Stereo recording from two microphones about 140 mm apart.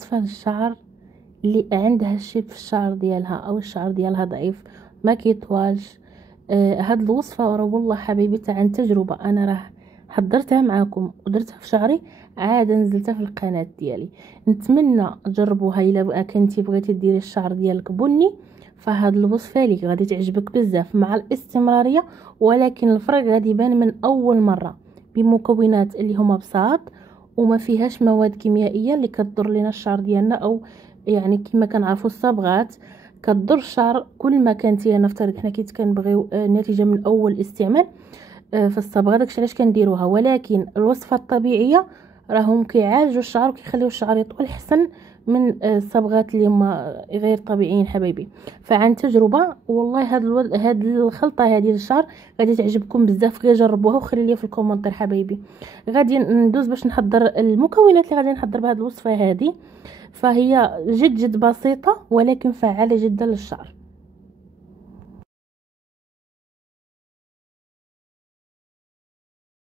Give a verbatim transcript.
نصف الشعر اللي عندها شي في الشعر ديالها او الشعر ديالها ضعيف ما كيطوالش. آه هاد الوصفه راه والله حبيبتي عن تجربه، انا راه حضرتها معكم ودرتها في شعري عاد نزلتها في القناه ديالي. نتمنى تجربوها الا كنتي بغيتي ديري الشعر ديالك بني، فهاد الوصفه ليك غادي تعجبك بزاف مع الاستمراريه، ولكن الفرق غادي يبان من اول مره بمكونات اللي هما بساط وما فيهاش مواد كيميائيه اللي كتضر لنا الشعر ديالنا، او يعني كما كنعرفوا الصبغات كتضر الشعر. كل ما كانتي نفترض حنا كي كنبغيو النتيجه من اول استعمال في الصبغه داكشي علاش كنديروها، ولكن الوصفه الطبيعيه راهم كيعالجوا الشعر وكيخليو الشعر يطول احسن من الصبغات اللي هما غير طبيعيين حبايبي. فعن تجربه والله هاد الو... هاد الخلطه هذه للشعر غادي تعجبكم بزاف، غير جربوها وخلي لي في الكومونتير حبايبي. غادي ندوز باش نحضر المكونات اللي غادي نحضر بهاد الوصفه هذه، فهي جد جد بسيطه ولكن فعاله جدا للشعر.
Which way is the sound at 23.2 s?
25° right (ahead or behind).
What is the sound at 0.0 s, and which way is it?
A woman's voice, 20° right (ahead or behind).